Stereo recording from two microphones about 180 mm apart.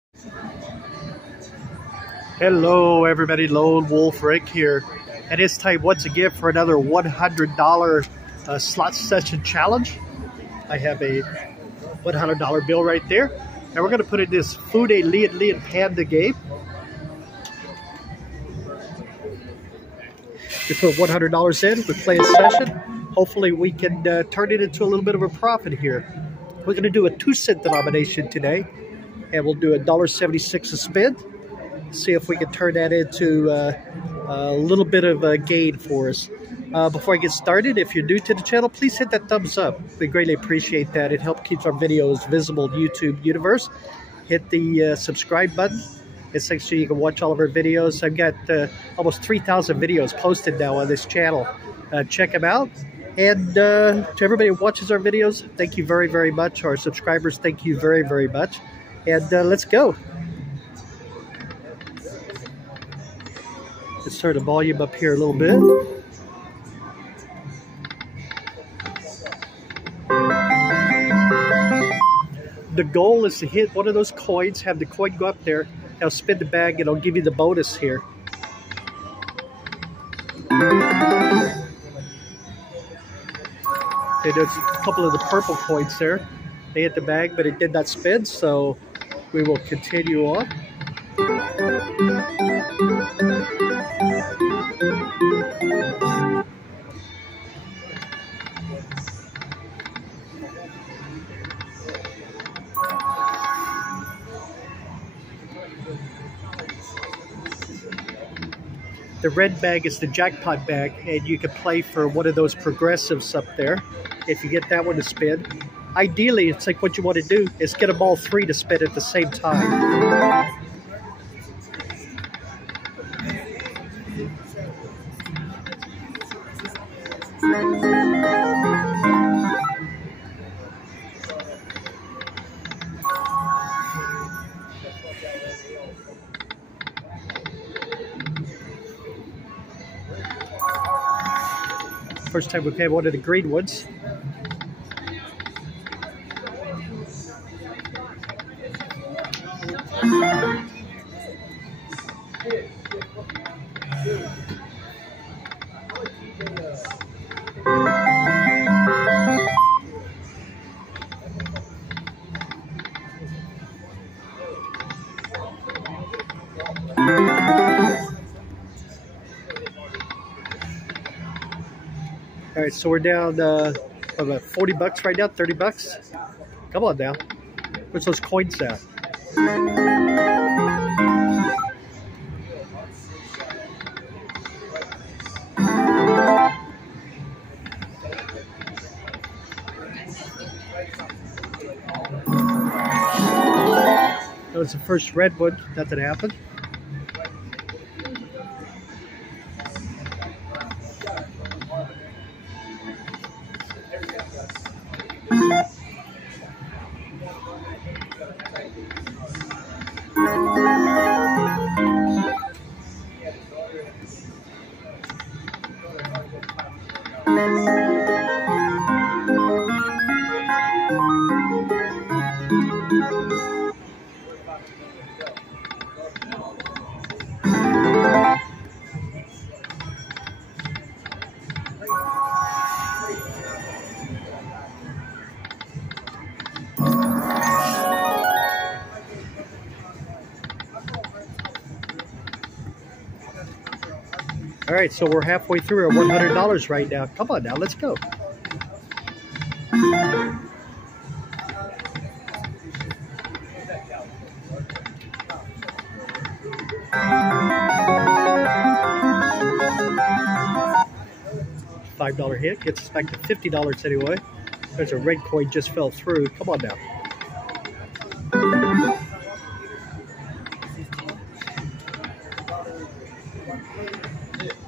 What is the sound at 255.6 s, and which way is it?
Music, 5° right (ahead or behind).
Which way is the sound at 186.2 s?
5° right (ahead or behind).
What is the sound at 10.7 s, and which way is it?
Speech, 5° left (ahead or behind).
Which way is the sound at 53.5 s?
20° left (ahead or behind).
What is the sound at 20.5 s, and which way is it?
Speech, 10° right (ahead or behind).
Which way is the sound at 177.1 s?
5° right (ahead or behind).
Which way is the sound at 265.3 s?
15° left (ahead or behind).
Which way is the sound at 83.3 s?
5° right (ahead or behind).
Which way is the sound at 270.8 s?
5° right (ahead or behind).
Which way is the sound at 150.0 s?
10° left (ahead or behind).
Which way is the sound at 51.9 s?
10° left (ahead or behind).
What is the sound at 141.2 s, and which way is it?
Music, 10° right (ahead or behind).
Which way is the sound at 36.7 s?
15° left (ahead or behind).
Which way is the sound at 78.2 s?
Centre (ahead or behind).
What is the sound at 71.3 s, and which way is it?
Organ, 5° right (ahead or behind).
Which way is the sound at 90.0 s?
5° right (ahead or behind).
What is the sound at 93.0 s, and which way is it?
Organ, 5° right (ahead or behind).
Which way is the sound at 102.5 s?
5° right (ahead or behind).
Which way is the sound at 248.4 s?
5° right (ahead or behind).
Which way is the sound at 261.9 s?
10° left (ahead or behind).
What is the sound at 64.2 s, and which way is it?
Speech, 25° left (ahead or behind).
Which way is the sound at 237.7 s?
10° left (ahead or behind).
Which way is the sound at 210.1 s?
10° left (ahead or behind).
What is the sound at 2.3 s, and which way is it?
Speech, 10° left (ahead or behind).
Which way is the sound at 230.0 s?
5° right (ahead or behind).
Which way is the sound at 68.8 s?
5° right (ahead or behind).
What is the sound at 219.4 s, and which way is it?
Music, 5° left (ahead or behind).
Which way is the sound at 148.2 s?
5° right (ahead or behind).